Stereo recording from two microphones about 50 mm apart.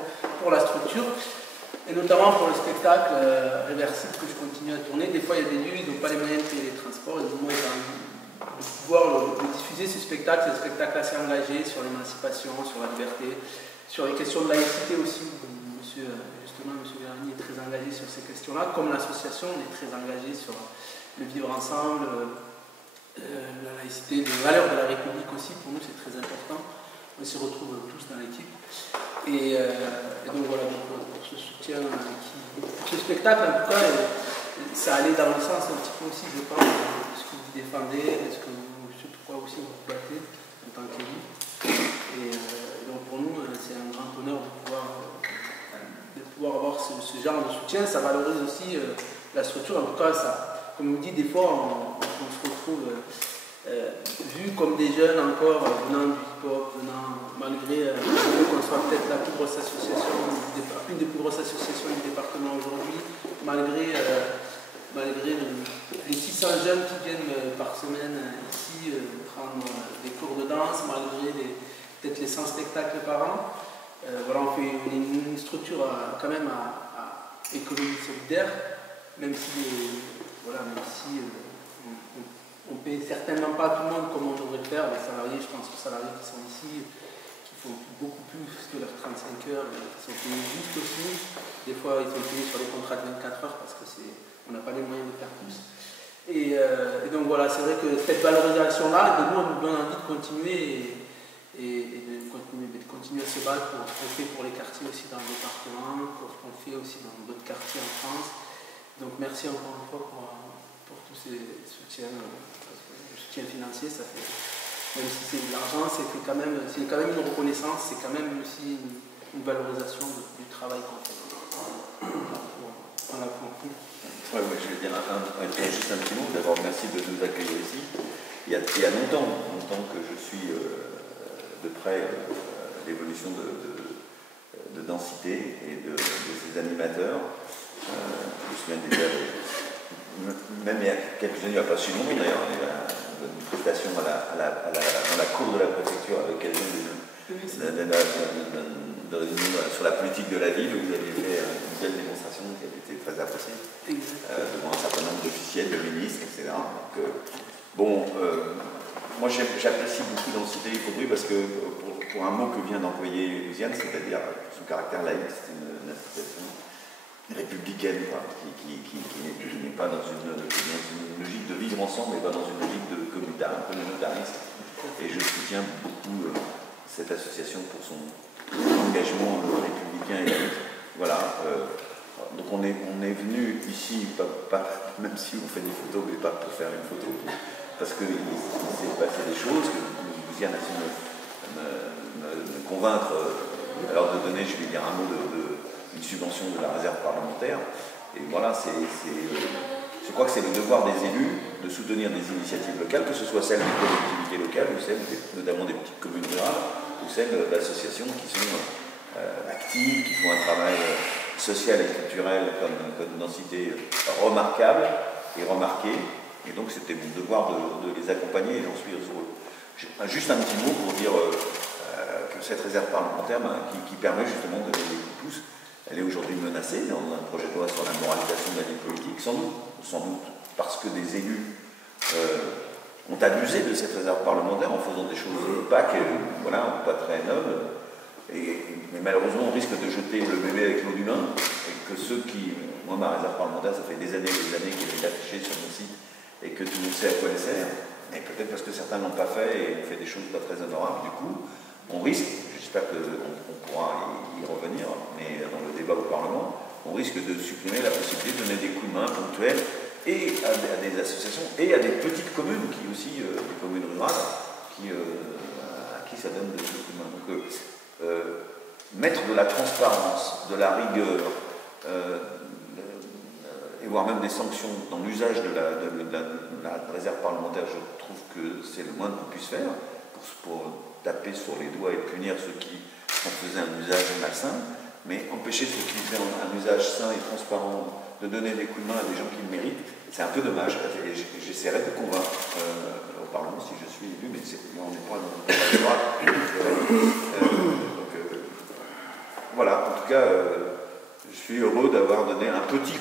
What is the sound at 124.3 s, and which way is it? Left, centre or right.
A man's voice, centre.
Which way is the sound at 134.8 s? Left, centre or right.
Centre.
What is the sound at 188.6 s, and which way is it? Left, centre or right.
A man's voice, centre.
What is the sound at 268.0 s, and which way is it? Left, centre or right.
A man's voice, centre.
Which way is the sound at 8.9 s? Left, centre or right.
Centre.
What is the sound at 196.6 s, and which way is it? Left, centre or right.
A man's voice, centre.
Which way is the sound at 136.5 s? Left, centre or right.
Centre.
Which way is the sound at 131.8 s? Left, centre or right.
Centre.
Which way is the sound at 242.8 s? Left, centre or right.
Centre.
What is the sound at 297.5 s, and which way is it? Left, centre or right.
Cough, centre.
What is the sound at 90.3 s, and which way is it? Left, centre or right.
Speech, centre.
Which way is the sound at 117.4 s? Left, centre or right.
Centre.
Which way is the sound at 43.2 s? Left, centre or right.
Centre.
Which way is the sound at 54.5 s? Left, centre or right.
Centre.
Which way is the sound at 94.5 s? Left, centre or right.
Centre.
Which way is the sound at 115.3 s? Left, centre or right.
Centre.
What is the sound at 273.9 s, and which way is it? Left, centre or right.
A man's voice, centre.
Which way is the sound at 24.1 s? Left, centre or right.
Centre.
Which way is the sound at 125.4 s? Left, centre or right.
Centre.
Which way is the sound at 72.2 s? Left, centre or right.
Centre.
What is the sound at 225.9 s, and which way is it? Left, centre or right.
A man's voice, centre.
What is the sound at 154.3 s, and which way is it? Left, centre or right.
Speech, centre.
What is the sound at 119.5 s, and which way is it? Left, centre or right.
A man's voice, centre.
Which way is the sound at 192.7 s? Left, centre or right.
Centre.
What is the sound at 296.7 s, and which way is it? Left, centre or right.
Speech, left.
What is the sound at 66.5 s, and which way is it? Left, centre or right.
Speech, centre.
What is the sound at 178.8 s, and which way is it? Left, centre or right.
A man's voice, centre.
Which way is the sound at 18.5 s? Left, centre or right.
Centre.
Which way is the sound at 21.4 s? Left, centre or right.
Centre.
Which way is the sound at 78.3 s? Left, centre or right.
Centre.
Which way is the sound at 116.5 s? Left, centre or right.
Centre.